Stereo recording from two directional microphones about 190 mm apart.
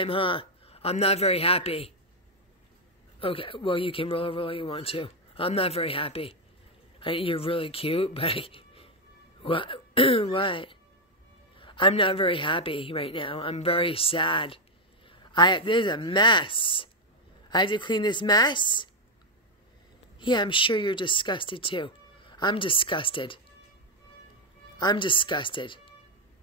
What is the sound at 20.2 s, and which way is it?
Speech, 25° left (ahead or behind).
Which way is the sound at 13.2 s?
30° left (ahead or behind).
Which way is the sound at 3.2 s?
30° left (ahead or behind).